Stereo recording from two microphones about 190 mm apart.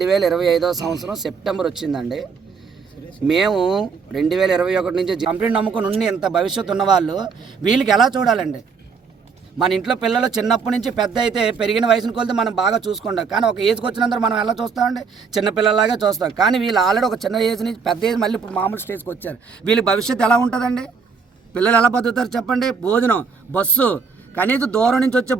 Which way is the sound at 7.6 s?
Centre (ahead or behind).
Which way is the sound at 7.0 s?
25° right (ahead or behind).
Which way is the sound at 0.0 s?
Centre (ahead or behind).